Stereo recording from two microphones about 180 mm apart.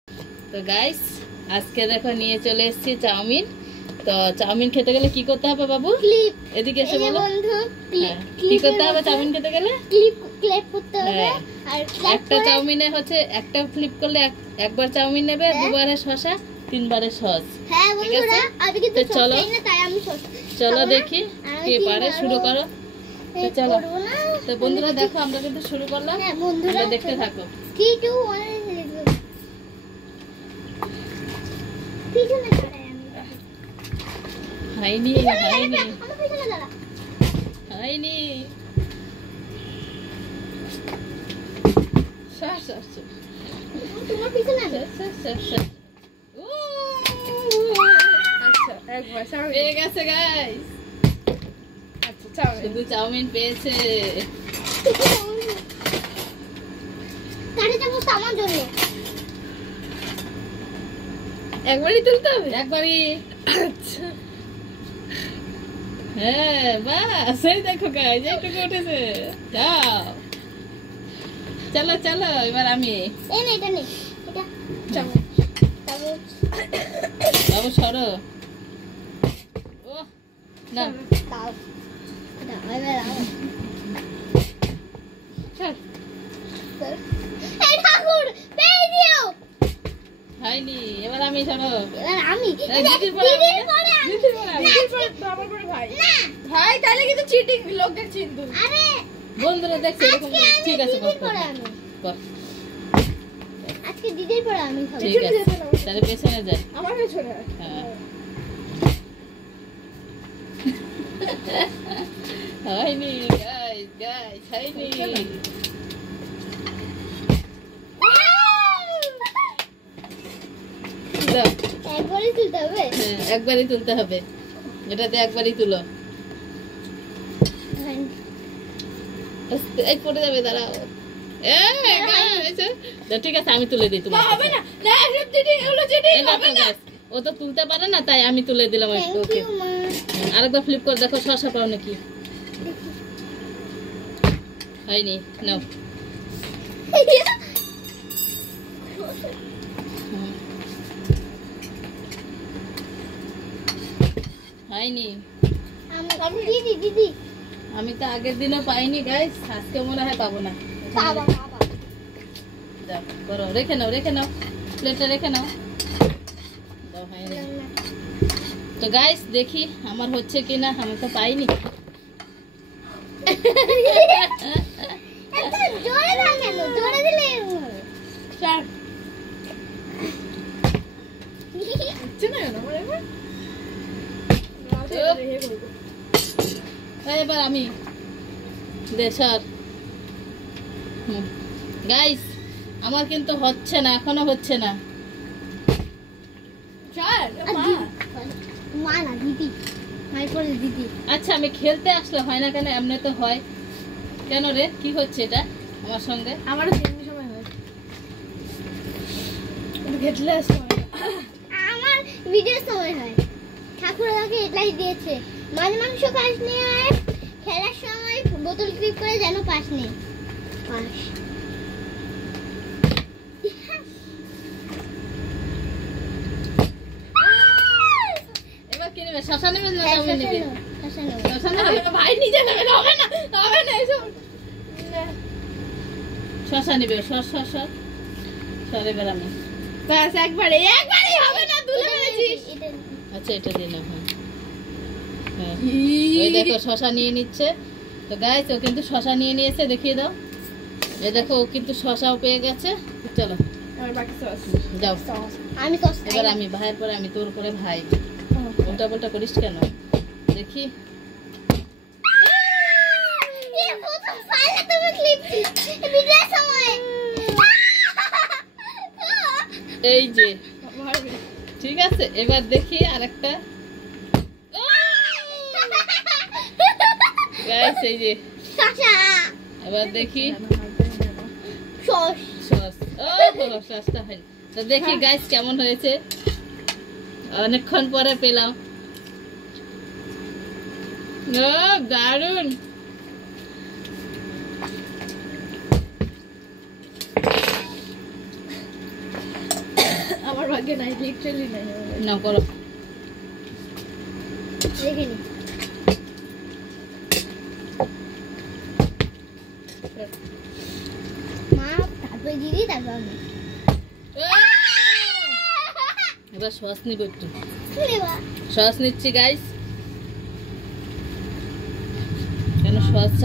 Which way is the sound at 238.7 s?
30° left (ahead or behind).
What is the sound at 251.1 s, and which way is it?
Speech, 40° left (ahead or behind).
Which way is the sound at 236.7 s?
30° left (ahead or behind).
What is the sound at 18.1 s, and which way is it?
A woman's voice, 25° left (ahead or behind).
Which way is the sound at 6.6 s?
35° left (ahead or behind).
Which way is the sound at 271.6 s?
30° left (ahead or behind).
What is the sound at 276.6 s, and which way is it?
Giggle, 20° left (ahead or behind).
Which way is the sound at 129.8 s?
40° left (ahead or behind).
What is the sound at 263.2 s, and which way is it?
Children playing, 20° left (ahead or behind).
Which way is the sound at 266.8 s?
40° left (ahead or behind).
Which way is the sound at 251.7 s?
90° left.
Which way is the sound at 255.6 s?
20° left (ahead or behind).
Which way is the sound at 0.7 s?
35° left (ahead or behind).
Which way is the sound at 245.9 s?
30° left (ahead or behind).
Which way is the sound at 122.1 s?
25° left (ahead or behind).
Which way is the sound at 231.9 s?
35° left (ahead or behind).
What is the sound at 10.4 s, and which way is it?
A woman's voice, 20° left (ahead or behind).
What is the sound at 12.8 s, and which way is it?
A woman's voice, 35° left (ahead or behind).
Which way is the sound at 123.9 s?
35° left (ahead or behind).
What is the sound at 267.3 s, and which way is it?
Screaming, 15° left (ahead or behind).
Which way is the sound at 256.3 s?
35° left (ahead or behind).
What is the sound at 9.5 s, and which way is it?
A woman's voice, 30° left (ahead or behind).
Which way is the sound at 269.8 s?
35° left (ahead or behind).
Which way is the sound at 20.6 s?
35° left (ahead or behind).